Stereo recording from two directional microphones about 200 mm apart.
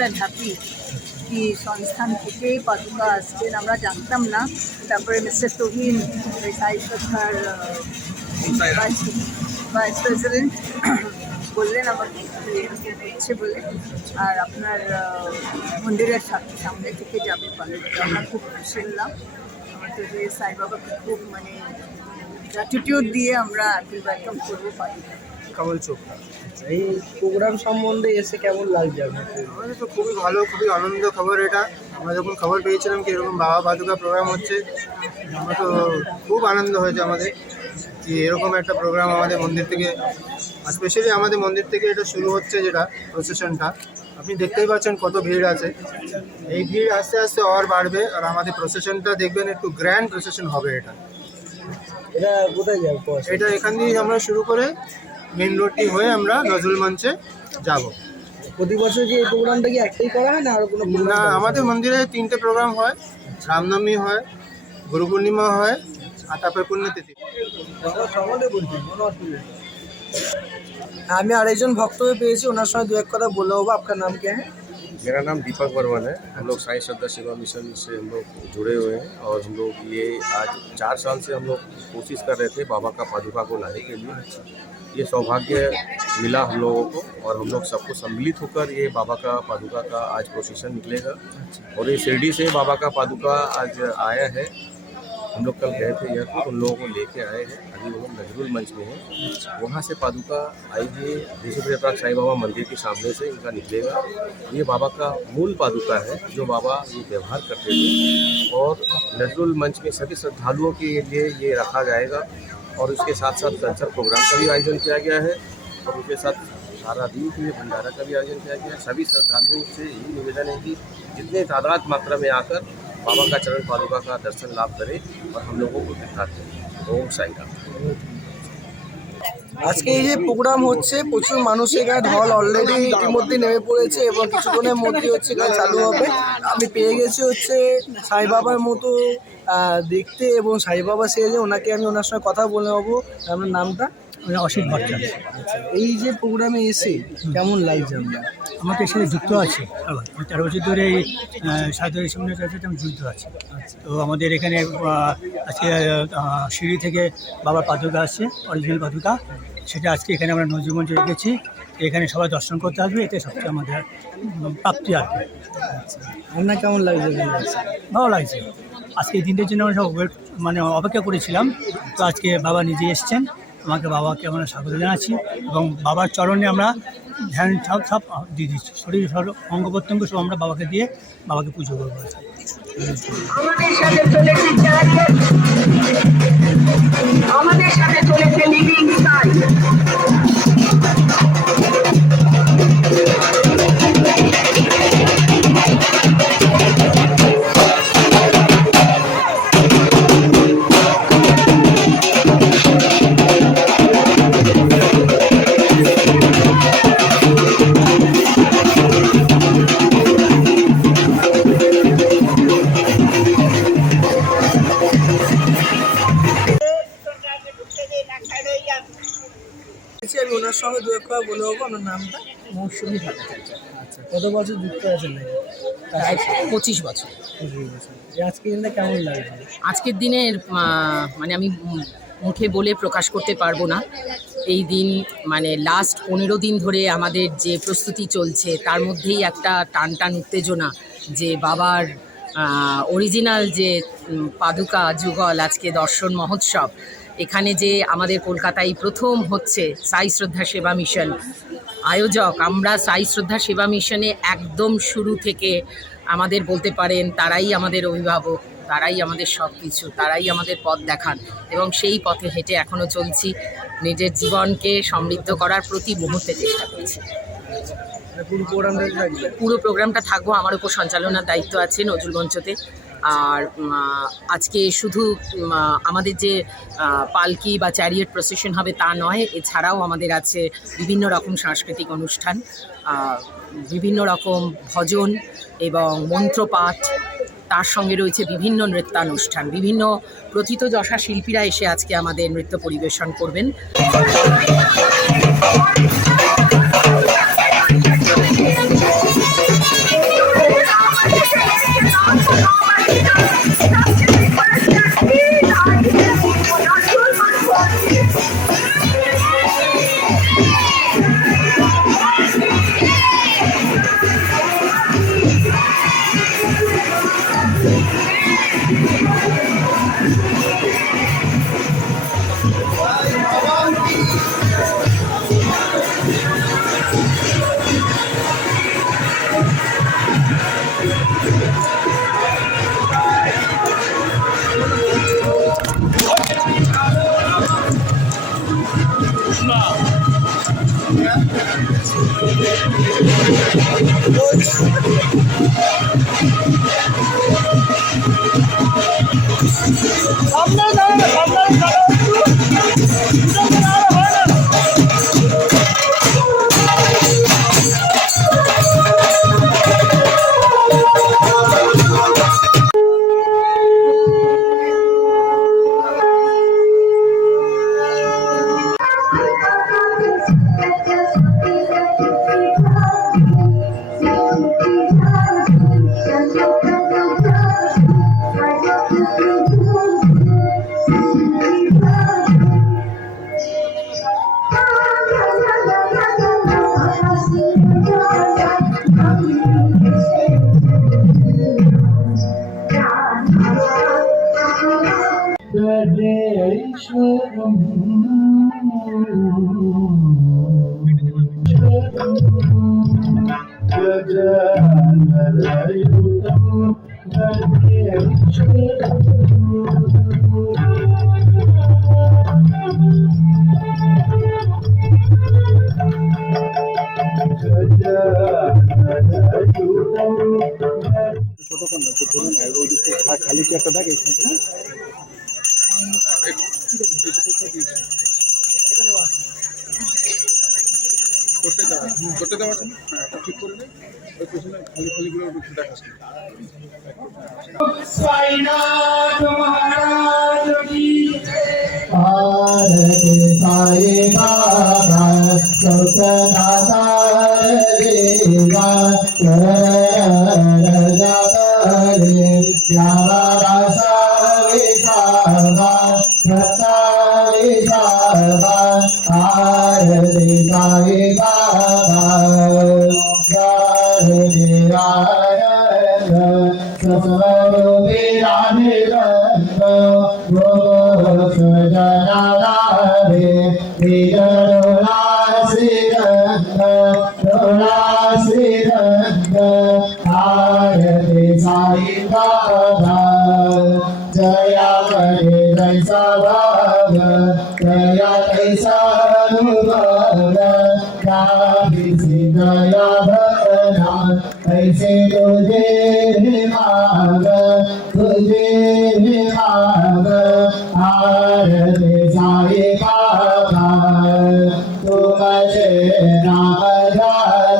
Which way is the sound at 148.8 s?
10° right (ahead or behind).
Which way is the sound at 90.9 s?
10° right (ahead or behind).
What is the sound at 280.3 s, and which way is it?
Speech, 10° left (ahead or behind).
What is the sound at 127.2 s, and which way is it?
A man's voice, 10° right (ahead or behind).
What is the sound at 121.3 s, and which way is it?
Speech, 5° right (ahead or behind).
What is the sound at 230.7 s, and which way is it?
Speech, centre (ahead or behind).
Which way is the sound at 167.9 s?
10° right (ahead or behind).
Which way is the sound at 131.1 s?
25° left (ahead or behind).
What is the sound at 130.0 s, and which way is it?
A man's voice, 10° right (ahead or behind).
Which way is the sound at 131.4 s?
Centre (ahead or behind).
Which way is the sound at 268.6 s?
55° right (ahead or behind).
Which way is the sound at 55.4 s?
10° right (ahead or behind).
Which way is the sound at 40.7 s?
10° right (ahead or behind).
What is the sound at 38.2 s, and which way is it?
Speech, 10° right (ahead or behind).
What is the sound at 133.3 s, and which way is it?
A man's voice, 10° right (ahead or behind).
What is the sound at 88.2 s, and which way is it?
A man's voice, centre (ahead or behind).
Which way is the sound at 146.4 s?
50° right (ahead or behind).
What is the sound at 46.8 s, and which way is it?
Speech, 10° right (ahead or behind).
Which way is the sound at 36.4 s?
5° right (ahead or behind).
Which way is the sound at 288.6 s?
10° right (ahead or behind).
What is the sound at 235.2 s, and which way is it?
Speech, 5° right (ahead or behind).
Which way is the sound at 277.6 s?
10° right (ahead or behind).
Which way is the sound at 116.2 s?
5° right (ahead or behind).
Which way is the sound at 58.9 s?
50° right (ahead or behind).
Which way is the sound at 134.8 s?
25° left (ahead or behind).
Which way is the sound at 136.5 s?
10° right (ahead or behind).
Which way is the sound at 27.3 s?
40° right (ahead or behind).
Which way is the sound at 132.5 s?
35° left (ahead or behind).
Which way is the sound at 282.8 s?
10° right (ahead or behind).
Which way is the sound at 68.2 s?
30° left (ahead or behind).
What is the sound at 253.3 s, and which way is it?
Speech, centre (ahead or behind).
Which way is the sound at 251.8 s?
Centre (ahead or behind).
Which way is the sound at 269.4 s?
5° right (ahead or behind).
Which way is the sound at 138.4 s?
15° right (ahead or behind).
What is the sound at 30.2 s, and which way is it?
Speech, 5° right (ahead or behind).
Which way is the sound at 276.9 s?
10° right (ahead or behind).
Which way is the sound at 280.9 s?
10° right (ahead or behind).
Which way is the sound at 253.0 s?
20° right (ahead or behind).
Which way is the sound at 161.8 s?
Centre (ahead or behind).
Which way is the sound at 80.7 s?
10° right (ahead or behind).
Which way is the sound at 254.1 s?
Centre (ahead or behind).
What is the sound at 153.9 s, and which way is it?
Speech, centre (ahead or behind).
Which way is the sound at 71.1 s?
5° right (ahead or behind).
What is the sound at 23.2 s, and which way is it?
Speech, 5° right (ahead or behind).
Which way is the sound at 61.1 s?
5° right (ahead or behind).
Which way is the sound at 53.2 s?
Centre (ahead or behind).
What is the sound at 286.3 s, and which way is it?
Speech, 5° right (ahead or behind).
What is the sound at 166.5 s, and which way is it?
A man's voice, 60° right (ahead or behind).